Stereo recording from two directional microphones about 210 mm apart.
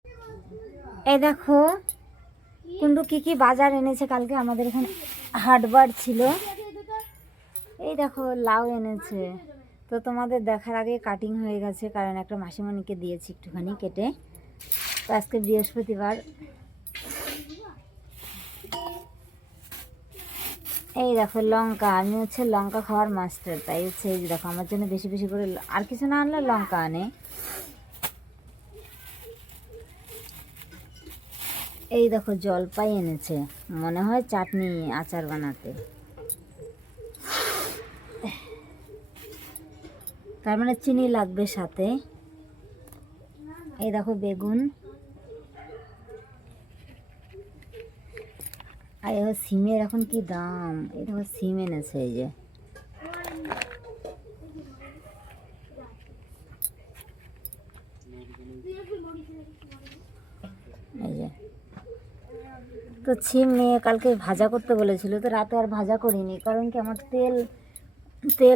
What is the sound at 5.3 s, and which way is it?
Speech, 10° right (ahead or behind).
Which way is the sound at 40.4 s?
5° right (ahead or behind).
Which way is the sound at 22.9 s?
Centre (ahead or behind).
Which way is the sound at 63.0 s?
Centre (ahead or behind).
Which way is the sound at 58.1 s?
25° right (ahead or behind).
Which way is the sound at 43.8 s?
Centre (ahead or behind).